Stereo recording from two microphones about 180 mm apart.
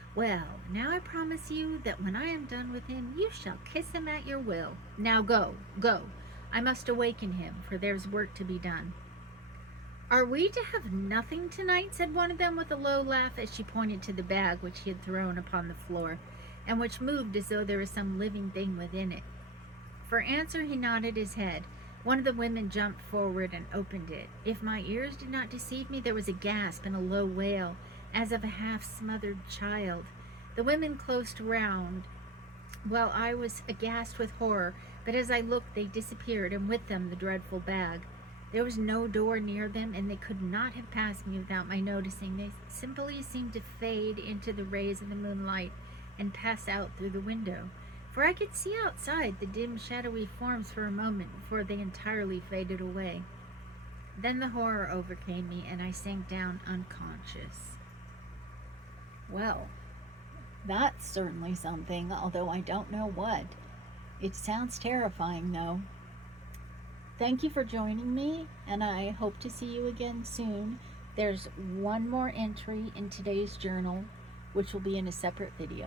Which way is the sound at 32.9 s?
65° right (ahead or behind).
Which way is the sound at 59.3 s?
55° right (ahead or behind).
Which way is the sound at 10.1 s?
65° right (ahead or behind).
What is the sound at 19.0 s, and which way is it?
Speech, 65° right (ahead or behind).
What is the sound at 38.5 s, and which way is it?
Speech, 65° right (ahead or behind).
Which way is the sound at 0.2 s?
65° right (ahead or behind).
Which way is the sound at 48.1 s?
65° right (ahead or behind).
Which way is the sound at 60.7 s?
40° right (ahead or behind).